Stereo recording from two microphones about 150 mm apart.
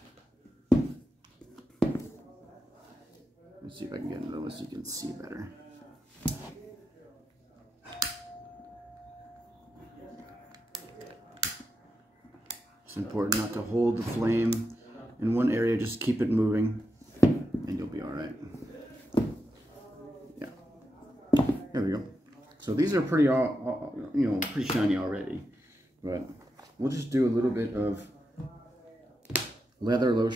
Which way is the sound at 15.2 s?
15° right (ahead or behind).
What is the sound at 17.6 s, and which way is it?
Speech, 25° right (ahead or behind).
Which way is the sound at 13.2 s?
20° right (ahead or behind).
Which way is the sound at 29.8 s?
30° right (ahead or behind).